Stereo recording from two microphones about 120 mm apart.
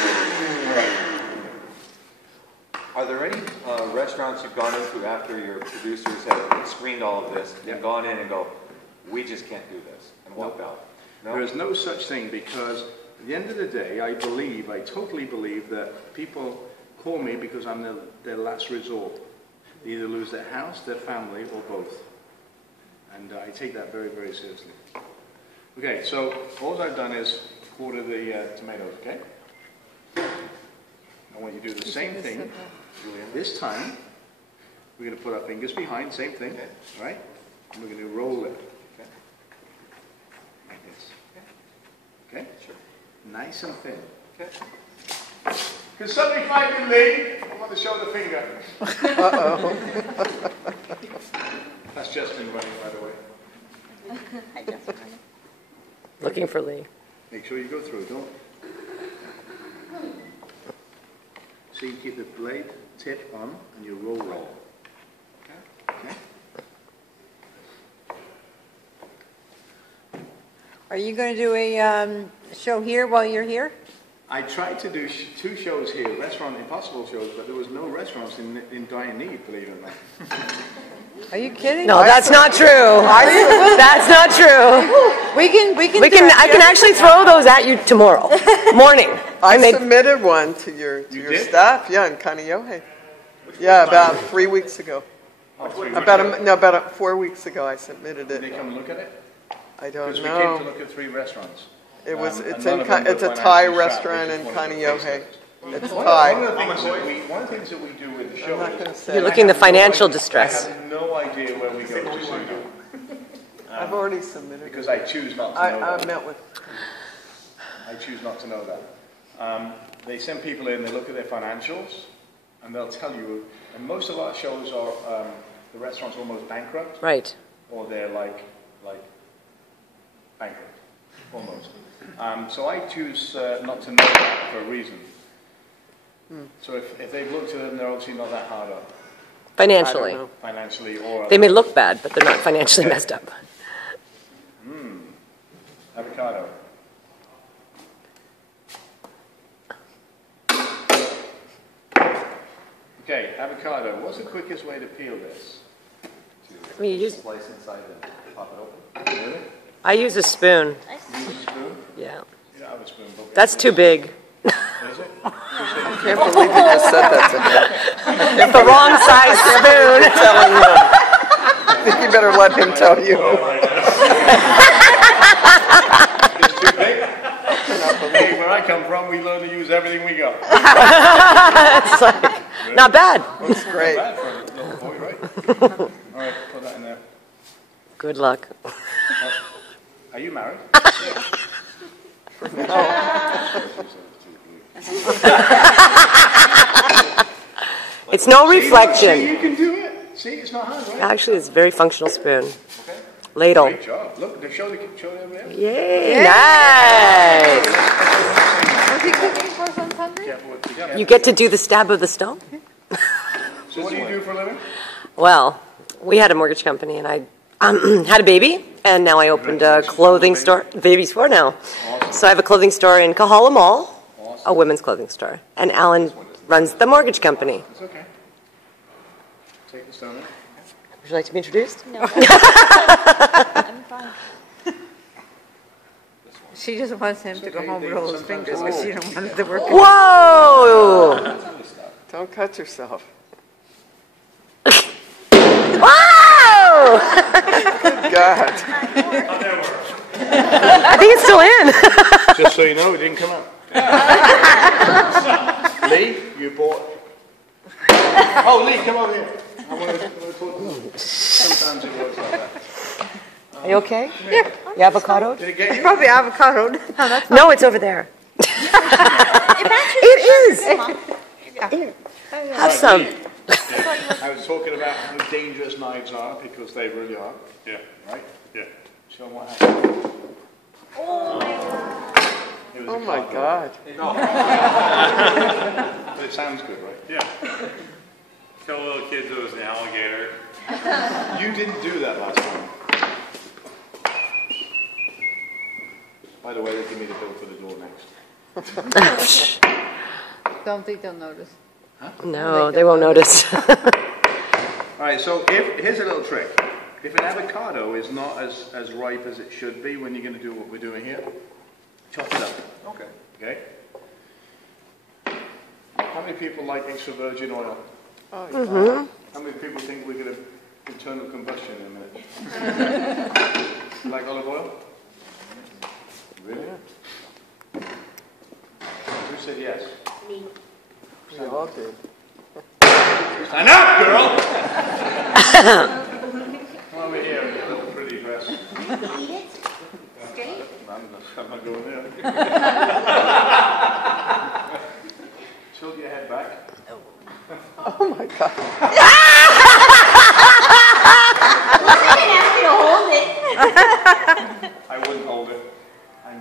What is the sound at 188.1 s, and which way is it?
Speech, 5° left (ahead or behind).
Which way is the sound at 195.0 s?
15° left (ahead or behind).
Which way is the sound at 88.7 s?
30° left (ahead or behind).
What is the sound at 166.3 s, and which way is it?
Snicker, centre (ahead or behind).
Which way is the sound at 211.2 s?
20° left (ahead or behind).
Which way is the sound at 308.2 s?
25° left (ahead or behind).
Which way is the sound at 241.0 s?
Centre (ahead or behind).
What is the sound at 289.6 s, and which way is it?
Speech, 25° left (ahead or behind).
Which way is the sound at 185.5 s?
15° left (ahead or behind).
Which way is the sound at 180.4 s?
5° left (ahead or behind).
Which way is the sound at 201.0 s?
20° left (ahead or behind).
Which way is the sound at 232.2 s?
25° left (ahead or behind).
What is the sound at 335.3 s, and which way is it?
Speech, 10° left (ahead or behind).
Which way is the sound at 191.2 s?
20° left (ahead or behind).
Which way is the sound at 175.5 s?
15° left (ahead or behind).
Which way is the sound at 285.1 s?
Centre (ahead or behind).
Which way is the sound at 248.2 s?
Centre (ahead or behind).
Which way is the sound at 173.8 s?
15° left (ahead or behind).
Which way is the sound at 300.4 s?
5° left (ahead or behind).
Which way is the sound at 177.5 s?
5° left (ahead or behind).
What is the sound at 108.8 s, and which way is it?
Speech, 10° left (ahead or behind).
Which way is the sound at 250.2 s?
10° left (ahead or behind).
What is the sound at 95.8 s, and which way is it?
Speech, 5° left (ahead or behind).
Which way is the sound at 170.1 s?
5° left (ahead or behind).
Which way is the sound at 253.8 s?
Centre (ahead or behind).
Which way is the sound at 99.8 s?
5° left (ahead or behind).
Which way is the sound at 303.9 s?
Centre (ahead or behind).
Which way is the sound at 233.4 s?
15° left (ahead or behind).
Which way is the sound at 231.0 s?
5° left (ahead or behind).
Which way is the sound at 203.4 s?
20° left (ahead or behind).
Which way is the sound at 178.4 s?
25° left (ahead or behind).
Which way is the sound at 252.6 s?
55° left (ahead or behind).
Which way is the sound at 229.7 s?
20° left (ahead or behind).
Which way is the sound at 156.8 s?
10° left (ahead or behind).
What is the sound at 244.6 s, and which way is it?
Cough, 15° left (ahead or behind).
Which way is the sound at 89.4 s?
10° left (ahead or behind).